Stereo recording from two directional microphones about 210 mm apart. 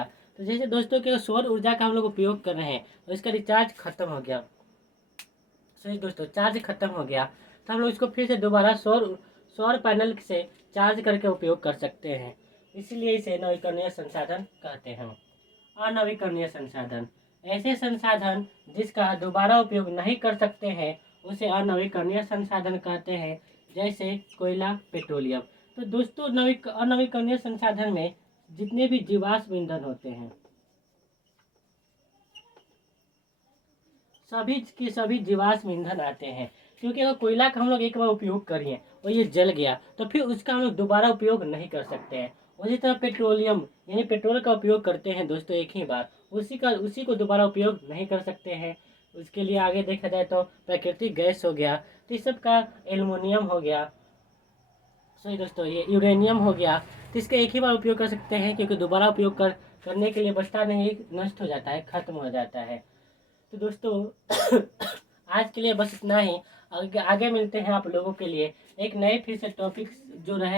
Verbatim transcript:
तो जैसे दोस्तों के सौर ऊर्जा का हम लोग उपयोग कर रहे हैं और इसका रिचार्ज खत्म हो गया, सही दोस्तों चार्ज खत्म हो गया, तो हम लोग इसको फिर से दोबारा सौर सौर पैनल से चार्ज करके उपयोग कर सकते हैं। इसलिए इसे नवीकरणीय संसाधन कहते हैं। अनवीकरणीय संसाधन, ऐसे संसाधन जिसका दोबारा उपयोग नहीं कर सकते हैं उसे अनवीकरणीय संसाधन कहते हैं, जैसे कोयला, पेट्रोलियम। तो दोस्तों नवीक अनवीकरणीय संसाधन में जितने भी जीवाश्म ईंधन होते हैं, सभी के सभी जीवाश्म ईंधन आते हैं, क्योंकि अगर कोयला का हम लोग एक बार उपयोग करिए और ये जल गया तो फिर उसका हम लोग दोबारा उपयोग नहीं कर सकते हैं। उसी तरह पेट्रोलियम यानी पेट्रोल का उपयोग करते हैं दोस्तों एक ही बार, उसी का उसी को दोबारा उपयोग नहीं कर सकते हैं। उसके लिए आगे देखा जाए तो प्राकृतिक गैस हो गया, तो इस सब का एल्युमिनियम हो गया, सही दोस्तों ये यूरेनियम हो गया, तो इसका एक ही बार उपयोग कर सकते हैं, क्योंकि दोबारा उपयोग कर करने के लिए बचता नहीं, नष्ट हो जाता है, खत्म हो जाता है। तो दोस्तों आज के लिए बस इतना ही, आगे आगे मिलते हैं आप लोगों के लिए एक नए फिर से टॉपिक जो रहे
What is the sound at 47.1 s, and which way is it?
Speech, 25° left (ahead or behind).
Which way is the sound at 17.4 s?
30° left (ahead or behind).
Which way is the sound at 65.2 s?
20° left (ahead or behind).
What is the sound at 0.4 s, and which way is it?
Speech, 20° left (ahead or behind).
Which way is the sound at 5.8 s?
10° left (ahead or behind).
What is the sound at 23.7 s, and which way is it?
Speech, 20° left (ahead or behind).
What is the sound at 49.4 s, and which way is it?
Speech, 25° left (ahead or behind).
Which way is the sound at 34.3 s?
20° left (ahead or behind).